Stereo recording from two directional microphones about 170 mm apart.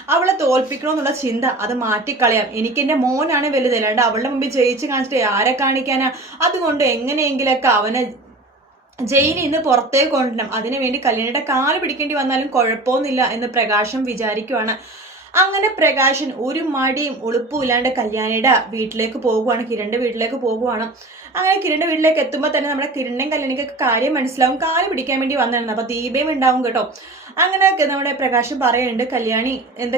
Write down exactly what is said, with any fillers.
അവളെ തോൽപ്പിക്കണമെന്നുള്ള ചിന്ത അത് മാറ്റിക്കളയാം. എനിക്ക് എന്റെ മോനാണ് വലുത്, അല്ലാണ്ട് അവളുടെ മുമ്പിൽ ജയിച്ച് കാണിച്ചിട്ട് ആരെ കാണിക്കാനാ? അതുകൊണ്ട് എങ്ങനെയെങ്കിലൊക്കെ അവനെ ജയിലിൽ നിന്ന് പുറത്തേക്ക് കൊണ്ടുവരണം. അതിനുവേണ്ടി കല്യാണിയുടെ കാല് പിടിക്കേണ്ടി വന്നാലും കുഴപ്പമൊന്നുമില്ല എന്ന് പ്രകാശം വിചാരിക്കുവാണ്. അങ്ങനെ പ്രകാശൻ ഒരു മടിയും ഉളുപ്പുമില്ലാണ്ട് കല്യാണിയുടെ വീട്ടിലേക്ക് പോകുവാണ്, കിരണിന്റെ വീട്ടിലേക്ക് പോകുവാണ്. അങ്ങനെ കിരണിന്റെ വീട്ടിലേക്ക് എത്തുമ്പോൾ തന്നെ നമ്മുടെ കിരണിനെയും കല്യാണിക്കൊക്കെ കാര്യം മനസ്സിലാവും, കാല് പിടിക്കാൻ വേണ്ടി വന്നതാണ്. അപ്പൊ ദീപയും ഉണ്ടാവും കേട്ടോ. അങ്ങനെ നമ്മുടെ പ്രകാശൻ പറയുന്നുണ്ട്, കല്യാണി എന്താ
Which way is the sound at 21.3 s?
15° right (ahead or behind).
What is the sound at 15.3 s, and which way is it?
A woman's voice, 15° right (ahead or behind).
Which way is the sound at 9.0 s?
15° right (ahead or behind).